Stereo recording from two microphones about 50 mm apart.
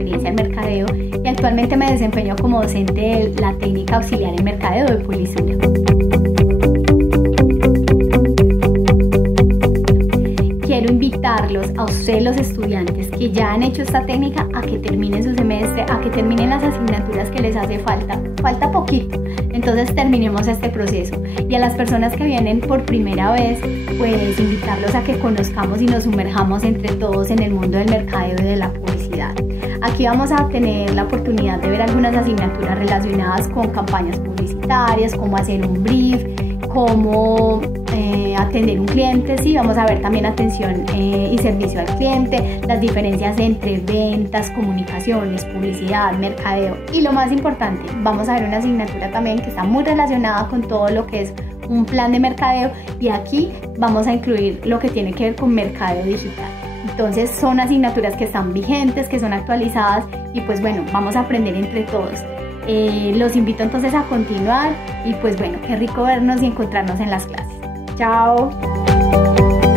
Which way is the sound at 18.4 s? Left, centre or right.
Right.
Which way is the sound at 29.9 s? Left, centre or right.
Right.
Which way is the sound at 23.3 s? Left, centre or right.
Right.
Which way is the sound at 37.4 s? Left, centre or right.
Right.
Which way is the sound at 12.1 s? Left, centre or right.
Right.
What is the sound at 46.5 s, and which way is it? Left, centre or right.
A woman's voice, right.